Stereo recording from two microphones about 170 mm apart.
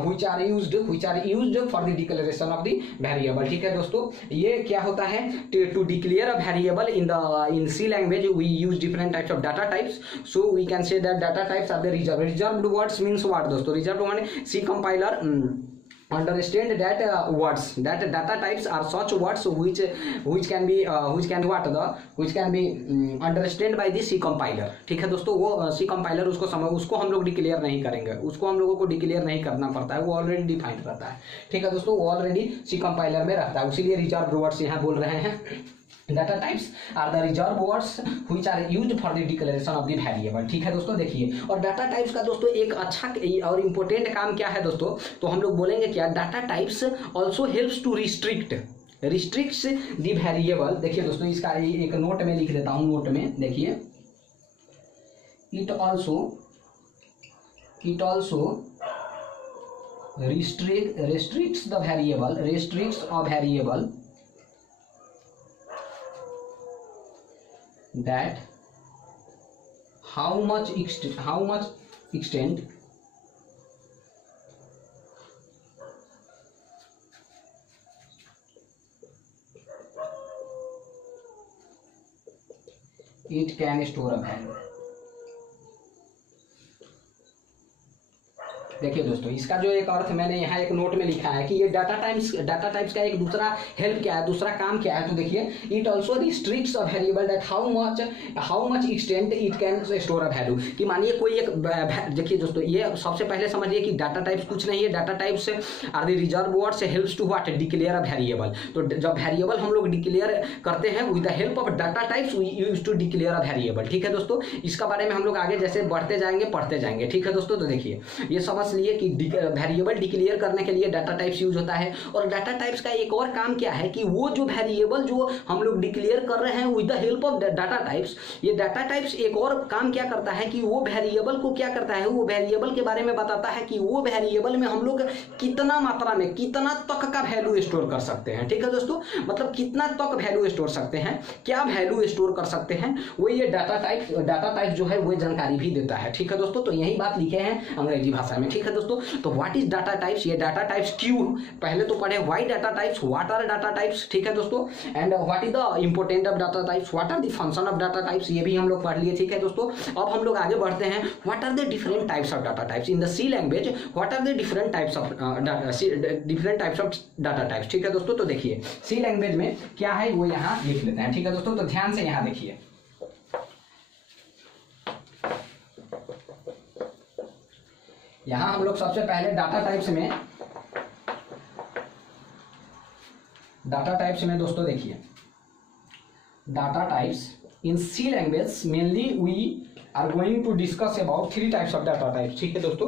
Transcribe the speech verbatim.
which are used which are used for the declaration of the variable। ठीक है दोस्तों, ये क्या होता है, to declare a variable in the in C language we use different types of data types, so we can say that data types are the reserved reserved words means what दोस्तों, reserved माने C compiler understand that uh, words that data types are such words which which can be uh, which can what the which can be um, understand by the C compiler। ठीक है दोस्तों, वो uh, C compiler उसको समझ उसको हम लोग declare नहीं करेंगे, उसको हम लोगों को डिक्लेयर नहीं करना पड़ता है, वो ऑलरेडी डिफाइंड रहता है। ठीक है दोस्तों, वो ऑलरेडी C compiler में रहता है, इसीलिए रिजर्व वर्ड्स यहाँ बोल रहे हैं। Data types are the reserved words which are used for the declaration of the variable। ठीक है दोस्तों, देखिए, और डाटा टाइप्स का दोस्तों एक अच्छा और इम्पोर्टेंट काम क्या है दोस्तों, तो हम लोग बोलेंगे क्या, data types also helps to restrict restricts the variable. देखिए दोस्तों, इसका एक नोट में लिख देता हूं, नोट में देखिए, it also it also restrict restricts the variable restricts a variable that how much extent how much extent it can store a value। देखिए दोस्तों, इसका जो एक अर्थ मैंने यहाँ एक नोट में लिखा है कि ये डाटा टाइप्स डाटा टाइप्स का एक दूसरा हेल्प क्या है, दूसरा काम क्या है, तो देखिए, it also restricts a variable that how much how much extent it can store a value. कि मानिए कोई एक, देखिए दोस्तों, ये सबसे पहले समझिए कि डाटा टाइप्स कुछ नहीं है, data types are the reserve words helps to what declare a variable. तो जब वेरिएबल हम लोग डिक्लेयर करते हैं with the help of data types we use to declare a variable. ठीक है दोस्तों, इसका बारे में हम लोग आगे जैसे बढ़ते जाएंगे पढ़ते जाएंगे। ठीक है दोस्तों, तो देखिए, ये समझ लिए कि वेरिएबल डिक्लेयर करने के लिए डाटा टाइप्स यूज होता है। और डाटा टाइप्स का एक और काम क्या है कि वो जो वेरिएबल जो हम लोग डिक्लेयर कर रहे हैं with the help of data types, ये डाटा टाइप्स एक और काम क्या करता है कि वो वेरिएबल को क्या करता है, वो वेरिएबल के बारे में बताता है कि वो वेरिएबल में हम लोग कितना मात्रा में कितना तक का वैल्यू स्टोर कर सकते हैं। ठीक है दोस्तों, मतलब कितना तक वैल्यू स्टोर सकते हैं, क्या वैल्यू स्टोर कर सकते हैं, वो ये डाटा टाइप डाटा टाइप जो है वो जानकारी भी देता है। ठीक है दोस्तों, तो यही बात लिखे हैं अंग्रेजी भाषा में। ठीक है दोस्तों, तो व्हाट इज डाटा टाइप्स, ये डाटा टाइप्स क्यों, पहले तो पढ़े why data types, what are data types. ठीक है दोस्तों, and what is the important of data types, what are the function of data types, ये भी हम लोग पढ़ लिए। ठीक है दोस्तों, अब हम लोग आगे बढ़ते हैं, what are the different types of data types in the C language, what are the different types of different types of data types. ठीक है दोस्तों, तो देखिए सी लैंग्वेज में क्या है वो यहाँ लिख लेते हैं। ठीक है दोस्तों, तो ध्यान से यहाँ देखिए, यहां हम लोग सबसे पहले डाटा टाइप्स में डाटा टाइप्स में दोस्तों देखिए, data types in C language mainly we are going to discuss about three types of data types. ठीक है दोस्तों,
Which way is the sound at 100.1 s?
25° right (ahead or behind).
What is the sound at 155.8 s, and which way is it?
Speech, 5° left (ahead or behind).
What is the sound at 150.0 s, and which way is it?
Speech, centre (ahead or behind).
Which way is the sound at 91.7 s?
35° right (ahead or behind).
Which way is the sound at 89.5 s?
35° right (ahead or behind).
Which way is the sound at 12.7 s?
30° right (ahead or behind).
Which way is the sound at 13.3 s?
10° right (ahead or behind).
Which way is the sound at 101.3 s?
Centre (ahead or behind).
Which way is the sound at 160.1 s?
Centre (ahead or behind).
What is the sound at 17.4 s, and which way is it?
Speech, 15° right (ahead or behind).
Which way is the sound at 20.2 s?
15° right (ahead or behind).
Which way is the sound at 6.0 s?
10° right (ahead or behind).